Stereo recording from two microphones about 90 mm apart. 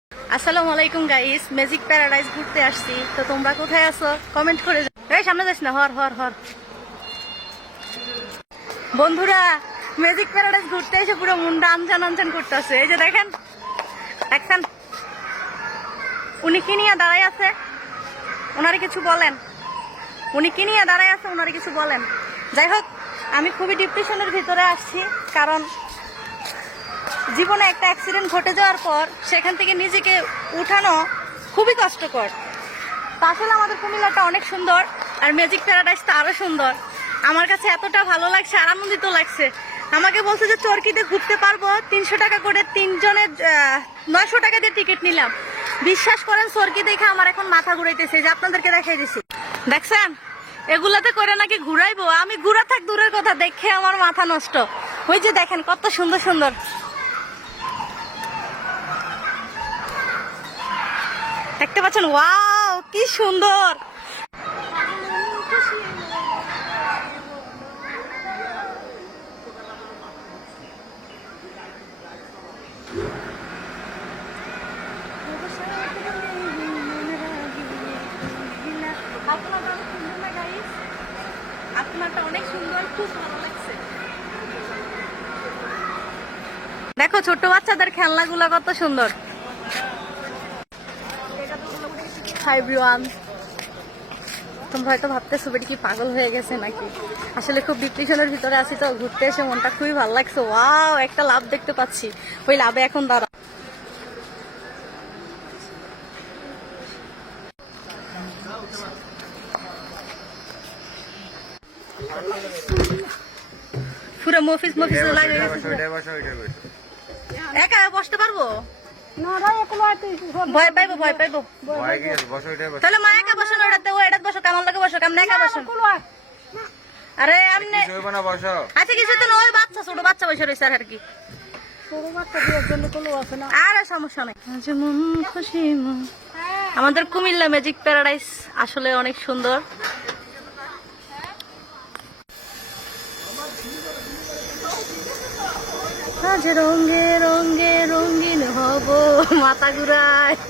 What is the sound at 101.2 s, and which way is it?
A woman's voice, 45° left (ahead or behind).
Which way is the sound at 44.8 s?
50° left (ahead or behind).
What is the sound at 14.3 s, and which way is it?
Speech, 15° left (ahead or behind).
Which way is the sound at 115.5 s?
30° left (ahead or behind).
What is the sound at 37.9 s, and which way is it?
Speech, 55° left (ahead or behind).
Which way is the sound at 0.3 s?
55° left (ahead or behind).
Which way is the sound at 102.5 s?
35° left (ahead or behind).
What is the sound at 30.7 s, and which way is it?
Speech, 35° left (ahead or behind).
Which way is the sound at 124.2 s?
35° left (ahead or behind).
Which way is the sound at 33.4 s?
30° left (ahead or behind).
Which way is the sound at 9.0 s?
40° left (ahead or behind).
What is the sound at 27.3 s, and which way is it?
Speech, 25° left (ahead or behind).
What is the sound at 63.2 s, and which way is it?
Speech, 20° left (ahead or behind).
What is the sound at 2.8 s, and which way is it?
Speech, 40° left (ahead or behind).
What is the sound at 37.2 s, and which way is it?
Speech, 35° left (ahead or behind).